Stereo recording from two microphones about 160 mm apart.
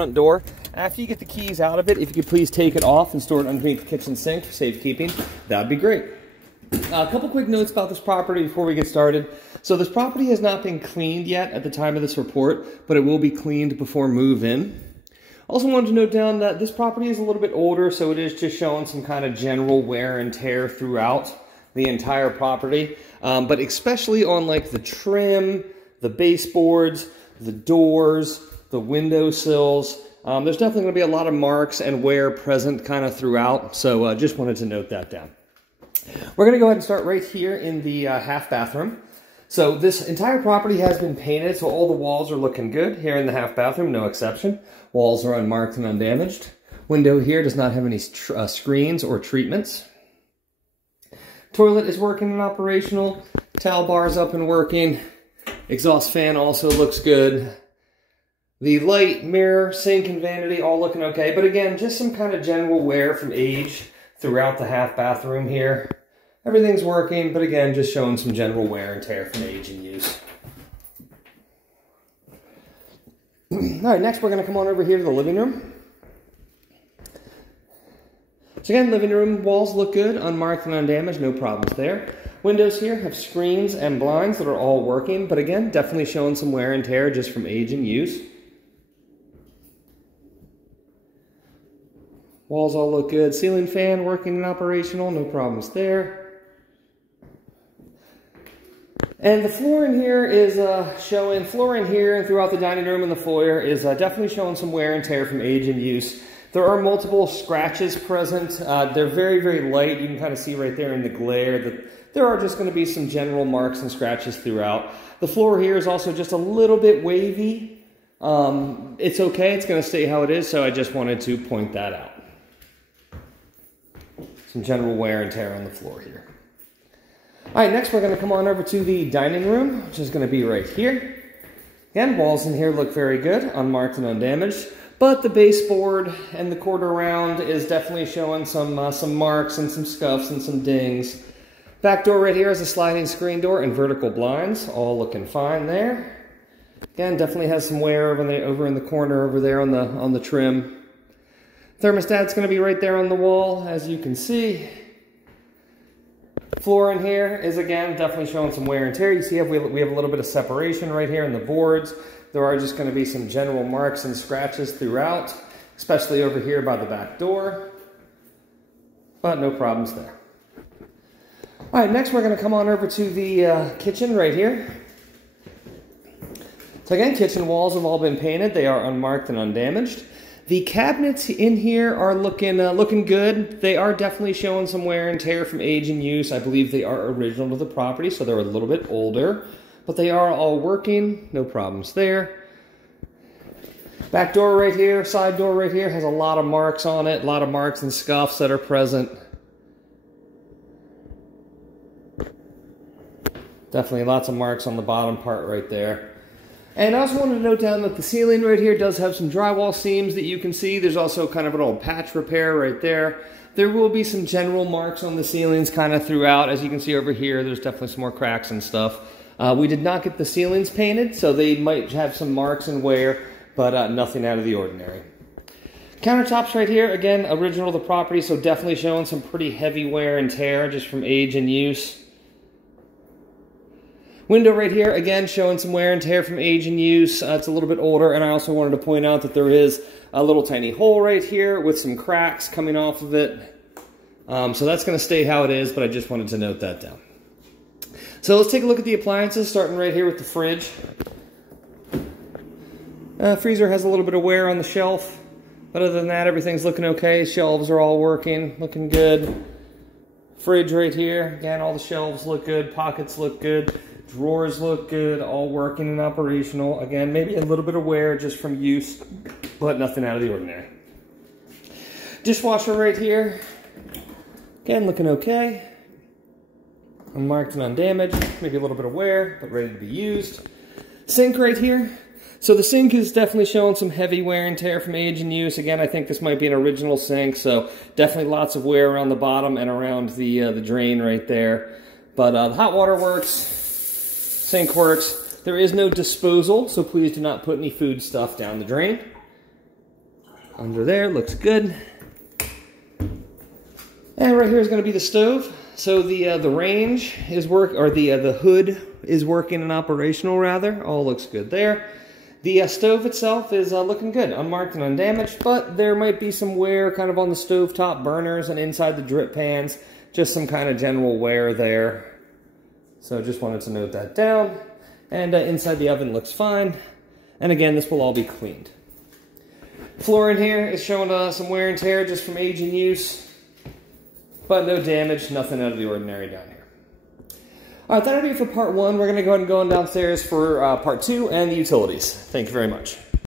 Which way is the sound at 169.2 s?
20° right (ahead or behind).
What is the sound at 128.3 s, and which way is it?
Speech, 15° right (ahead or behind).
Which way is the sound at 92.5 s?
15° right (ahead or behind).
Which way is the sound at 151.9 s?
20° right (ahead or behind).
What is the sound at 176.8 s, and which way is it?
Speech, 20° right (ahead or behind).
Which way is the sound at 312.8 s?
15° right (ahead or behind).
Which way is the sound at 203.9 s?
25° right (ahead or behind).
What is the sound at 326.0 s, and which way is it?
Speech, 40° right (ahead or behind).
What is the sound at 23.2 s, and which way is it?
Speech, 15° right (ahead or behind).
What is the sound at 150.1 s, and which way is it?
Speech, 5° left (ahead or behind).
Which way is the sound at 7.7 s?
25° right (ahead or behind).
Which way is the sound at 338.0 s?
40° right (ahead or behind).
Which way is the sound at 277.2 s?
35° right (ahead or behind).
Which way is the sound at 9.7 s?
20° right (ahead or behind).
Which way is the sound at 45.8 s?
30° right (ahead or behind).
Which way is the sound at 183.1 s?
15° right (ahead or behind).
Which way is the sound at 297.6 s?
25° right (ahead or behind).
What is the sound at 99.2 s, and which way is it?
A man's voice, 15° right (ahead or behind).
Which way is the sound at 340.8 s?
20° right (ahead or behind).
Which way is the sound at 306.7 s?
20° right (ahead or behind).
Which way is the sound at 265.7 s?
15° right (ahead or behind).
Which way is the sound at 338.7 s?
20° right (ahead or behind).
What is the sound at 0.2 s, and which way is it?
Speech, 25° right (ahead or behind).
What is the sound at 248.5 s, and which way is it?
Speech, 15° right (ahead or behind).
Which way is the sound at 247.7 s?
15° right (ahead or behind).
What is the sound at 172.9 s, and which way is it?
Speech, centre (ahead or behind).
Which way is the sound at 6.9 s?
40° right (ahead or behind).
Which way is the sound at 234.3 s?
10° right (ahead or behind).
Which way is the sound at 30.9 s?
15° right (ahead or behind).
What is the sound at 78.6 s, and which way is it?
Speech, 15° right (ahead or behind).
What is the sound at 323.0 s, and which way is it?
Speech, 25° right (ahead or behind).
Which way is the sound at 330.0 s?
20° right (ahead or behind).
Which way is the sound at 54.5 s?
40° right (ahead or behind).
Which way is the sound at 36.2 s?
5° right (ahead or behind).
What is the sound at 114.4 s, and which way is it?
Speech, 10° right (ahead or behind).